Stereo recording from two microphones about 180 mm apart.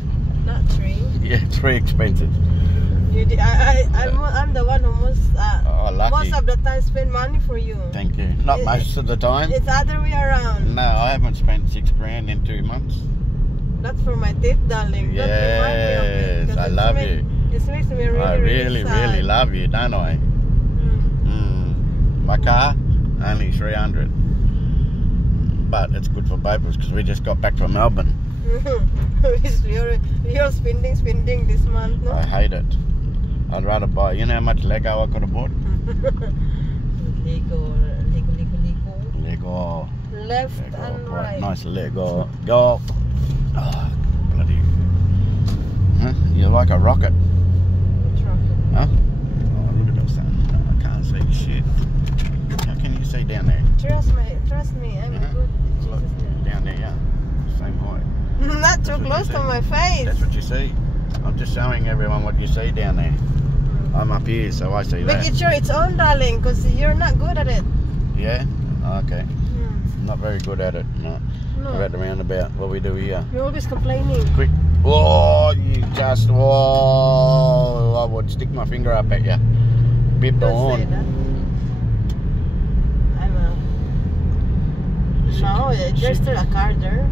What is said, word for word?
Not three. Yeah, three expensive. You did, I, I, I'm, I'm the one who most, uh, oh, most of the time spend money for you. Thank you. Not it, most of the time. It's the other way around. No, I haven't spent six grand in two months. That's for my tip, darling. Yes, me I love make, you. It makes me really, I really, really, really love you, don't I? Mm. Mm. My car, only three hundred. But it's good for both of us because we just got back from Melbourne. you're, you're spending, spending this month, no? I hate it. I'd rather buy, you know how much Lego I could have bought? Lego, Lego, Lego, Lego. Lego. Left Lego. and right. right. Nice Lego. Go. Oh, bloody. Huh? You're like a rocket. Which rocket? Huh? Oh, look at that sun. Oh, I can't see shit. How can you see down there? Trust me, trust me, I'm uh-huh. good. Look, down there, yeah. Same height. Not too close to my face. That's what you see. I'm just showing everyone what you see down there. Mm. I'm up here, so I see Make that. Make it sure it's on, darling, because you're not good at it. Yeah? Okay. Mm. Not very good at it. No. no. Right around about what we do here. You're always complaining. Quick. Oh, you just. Whoa. I would stick my finger up at you. Bip the horn. I'm a. No, there's still a car there.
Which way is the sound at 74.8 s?
25° left (ahead or behind).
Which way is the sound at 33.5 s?
30° left (ahead or behind).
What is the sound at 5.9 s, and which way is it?
Speech, 35° left (ahead or behind).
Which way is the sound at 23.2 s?
50° left (ahead or behind).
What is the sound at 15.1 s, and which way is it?
Speech, 40° left (ahead or behind).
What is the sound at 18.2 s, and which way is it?
Speech, 40° left (ahead or behind).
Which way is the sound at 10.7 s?
35° left (ahead or behind).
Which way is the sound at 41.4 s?
35° left (ahead or behind).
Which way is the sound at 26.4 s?
40° left (ahead or behind).